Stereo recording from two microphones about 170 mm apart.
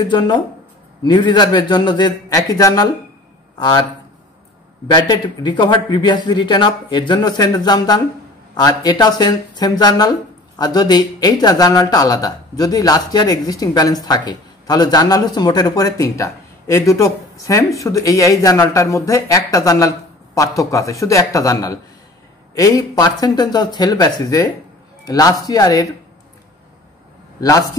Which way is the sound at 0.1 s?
25° left (ahead or behind).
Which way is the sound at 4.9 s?
25° left (ahead or behind).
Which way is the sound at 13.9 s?
20° left (ahead or behind).